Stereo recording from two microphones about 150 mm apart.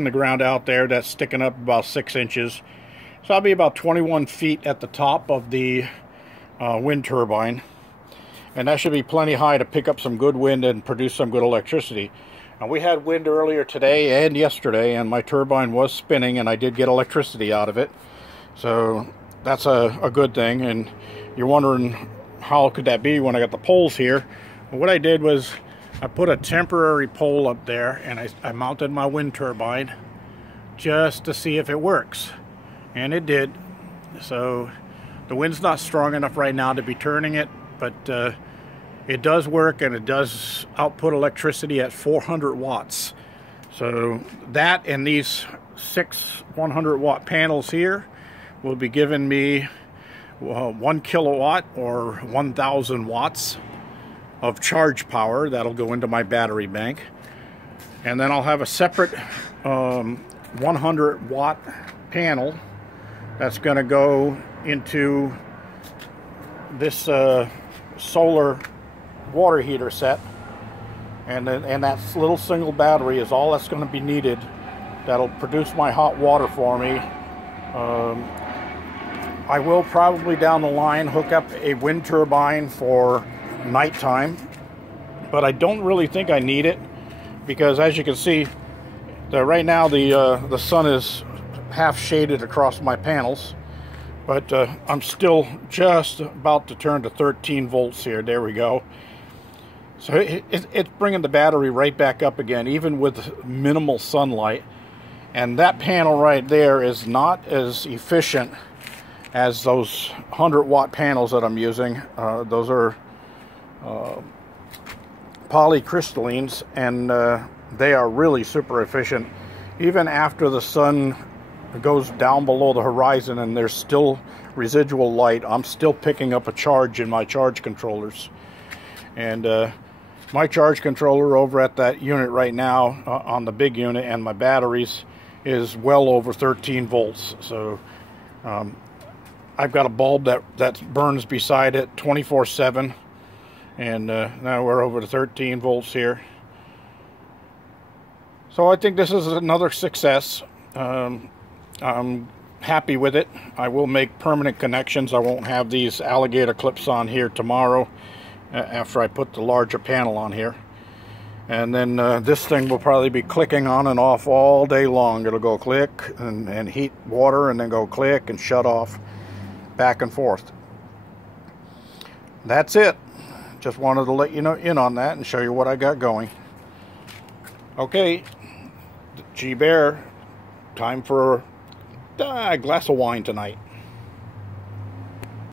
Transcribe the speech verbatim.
the ground out there that's sticking up about six inches. So I'll be about twenty-one feet at the top of the uh, wind turbine. And that should be plenty high to pick up some good wind and produce some good electricity. Now, we had wind earlier today and yesterday, and my turbine was spinning, and I did get electricity out of it. So that's a, a good thing. And you're wondering, how could that be when I got the poles here? Well, what I did was I put a temporary pole up there, and I, I mounted my wind turbine just to see if it works. And it did. So the wind's not strong enough right now to be turning it, but uh, it does work, and it does output electricity at four hundred watts. So that and these six one hundred watt panels here will be giving me uh, one kilowatt or one thousand watts of charge power that'll go into my battery bank. And then I'll have a separate um, one hundred watt panel that's going to go into this uh, solar water heater set, and then, and that little single battery is all that's going to be needed. That'll produce my hot water for me. Um, I will probably down the line hook up a wind turbine for nighttime, but I don't really think I need it, because as you can see, the, right now the uh, the sun is half shaded across my panels, but uh, I'm still just about to turn to thirteen volts here. There we go. So it, it, it's bringing the battery right back up again, even with minimal sunlight. And that panel right there is not as efficient as those one hundred watt panels that I'm using. Uh, those are uh, polycrystallines, and uh, they are really super efficient. Even after the sun goes down below the horizon and there's still residual light, I'm still picking up a charge in my charge controllers. And uh, my charge controller over at that unit right now, uh, on the big unit, and my batteries is well over thirteen volts. So um, I've got a bulb that, that burns beside it twenty-four seven, and uh, now we're over to thirteen volts here. So I think this is another success. Um, I'm happy with it. I will make permanent connections. I won't have these alligator clips on here tomorrow uh, after I put the larger panel on here. And then uh, this thing will probably be clicking on and off all day long. It'll go click and, and heat water, and then go click and shut off, back and forth. That's it. Just wanted to let you know in on that and show you what I got going. Okay, G-Bear, time for a glass of wine tonight.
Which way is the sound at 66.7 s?
Centre (ahead or behind).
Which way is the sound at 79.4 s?
5° right (ahead or behind).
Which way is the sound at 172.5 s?
5° left (ahead or behind).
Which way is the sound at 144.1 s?
Centre (ahead or behind).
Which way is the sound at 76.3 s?
5° left (ahead or behind).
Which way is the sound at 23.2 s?
Centre (ahead or behind).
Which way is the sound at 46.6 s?
10° left (ahead or behind).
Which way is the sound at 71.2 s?
20° left (ahead or behind).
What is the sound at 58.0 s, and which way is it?
Speech, centre (ahead or behind).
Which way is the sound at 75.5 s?
Centre (ahead or behind).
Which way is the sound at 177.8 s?
5° left (ahead or behind).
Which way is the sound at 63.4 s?
Centre (ahead or behind).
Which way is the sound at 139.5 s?
10° right (ahead or behind).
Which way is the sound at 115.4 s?
5° left (ahead or behind).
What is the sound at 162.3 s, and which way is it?
Speech, centre (ahead or behind).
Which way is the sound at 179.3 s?
5° left (ahead or behind).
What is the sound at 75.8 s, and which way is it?
Speech, 20° left (ahead or behind).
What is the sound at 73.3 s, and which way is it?
Speech, 10° left (ahead or behind).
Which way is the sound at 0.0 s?
Centre (ahead or behind).